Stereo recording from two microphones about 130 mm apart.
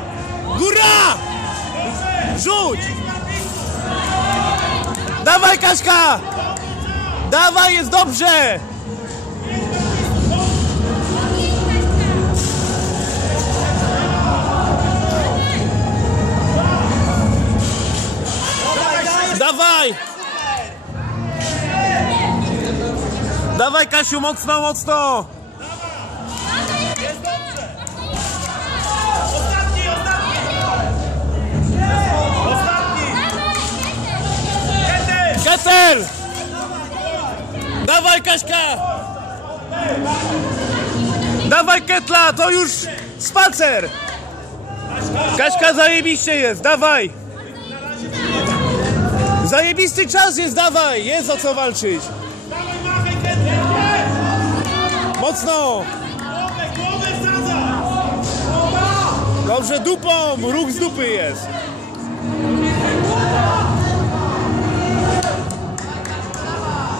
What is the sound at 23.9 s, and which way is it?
Speech, 15° left (ahead or behind).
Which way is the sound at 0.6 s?
40° left (ahead or behind).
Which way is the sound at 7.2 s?
25° left (ahead or behind).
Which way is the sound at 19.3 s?
40° left (ahead or behind).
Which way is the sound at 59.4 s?
35° left (ahead or behind).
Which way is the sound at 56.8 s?
65° left (ahead or behind).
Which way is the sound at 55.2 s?
40° left (ahead or behind).